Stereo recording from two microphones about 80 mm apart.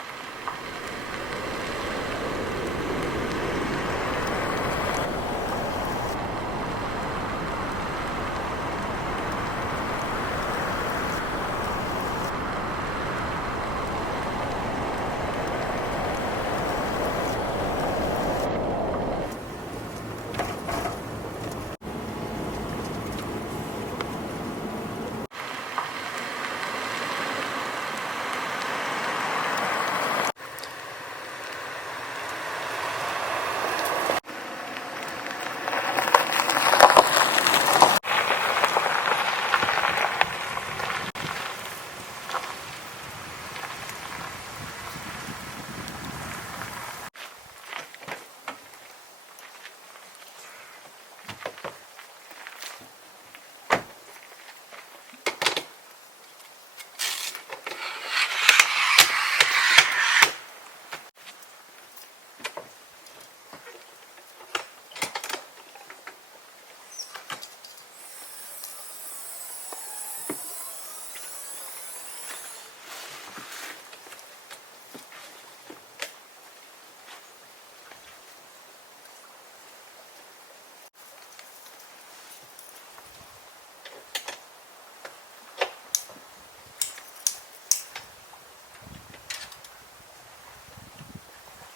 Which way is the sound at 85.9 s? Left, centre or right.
Left.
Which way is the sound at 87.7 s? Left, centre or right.
Left.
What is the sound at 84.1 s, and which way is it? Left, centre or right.
Mechanisms, centre.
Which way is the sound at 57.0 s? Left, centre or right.
Centre.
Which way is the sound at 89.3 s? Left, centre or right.
Centre.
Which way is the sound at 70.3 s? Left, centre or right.
Centre.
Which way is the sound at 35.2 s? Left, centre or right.
Centre.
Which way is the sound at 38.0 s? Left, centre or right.
Left.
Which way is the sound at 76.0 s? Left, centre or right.
Centre.